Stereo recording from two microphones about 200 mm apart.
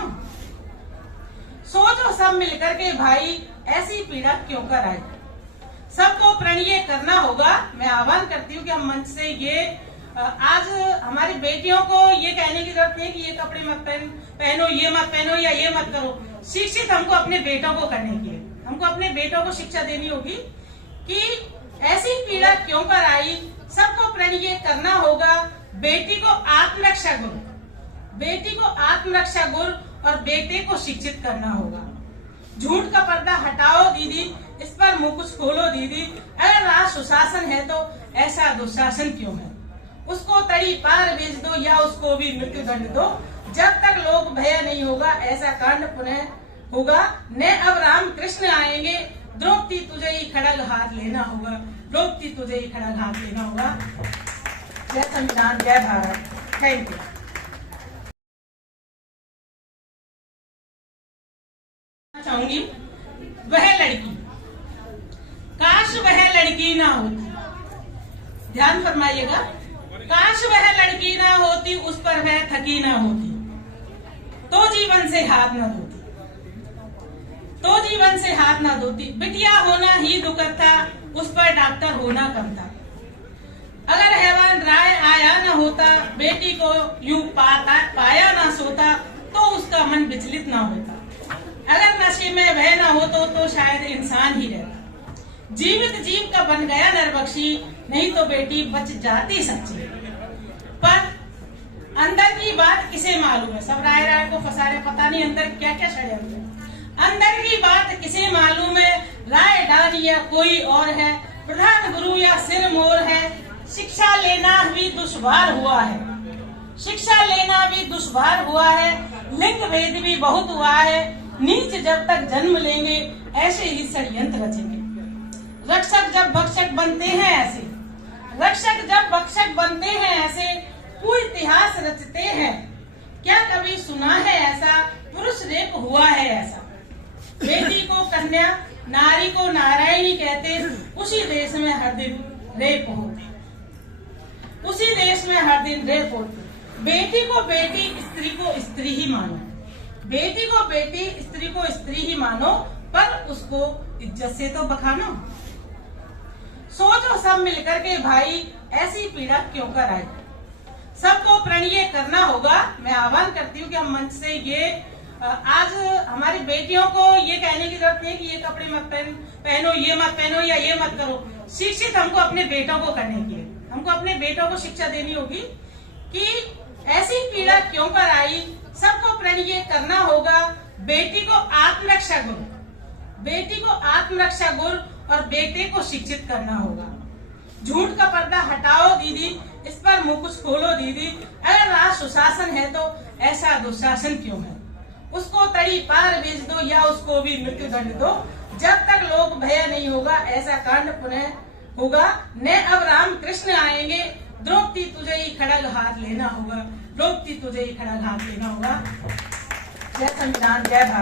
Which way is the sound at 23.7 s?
55° left (ahead or behind).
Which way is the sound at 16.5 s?
50° left (ahead or behind).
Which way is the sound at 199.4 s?
55° left (ahead or behind).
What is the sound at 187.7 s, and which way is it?
A woman's voice, 50° left (ahead or behind).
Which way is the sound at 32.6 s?
50° left (ahead or behind).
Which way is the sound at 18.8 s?
55° left (ahead or behind).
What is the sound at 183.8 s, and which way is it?
A woman's voice, 50° left (ahead or behind).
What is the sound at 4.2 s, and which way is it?
A woman's voice, 55° left (ahead or behind).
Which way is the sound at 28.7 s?
50° left (ahead or behind).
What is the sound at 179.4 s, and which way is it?
A woman's voice, 55° left (ahead or behind).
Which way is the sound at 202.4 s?
50° left (ahead or behind).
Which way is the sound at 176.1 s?
55° left (ahead or behind).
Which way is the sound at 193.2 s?
50° left (ahead or behind).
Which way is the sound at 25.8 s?
50° left (ahead or behind).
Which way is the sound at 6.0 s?
55° left (ahead or behind).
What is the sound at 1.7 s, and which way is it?
A woman's voice, 55° left (ahead or behind).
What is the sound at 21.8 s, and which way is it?
A woman's voice, 55° left (ahead or behind).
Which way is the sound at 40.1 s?
50° left (ahead or behind).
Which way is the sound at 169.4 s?
55° left (ahead or behind).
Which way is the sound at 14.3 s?
50° left (ahead or behind).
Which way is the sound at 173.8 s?
50° left (ahead or behind).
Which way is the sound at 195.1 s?
50° left (ahead or behind).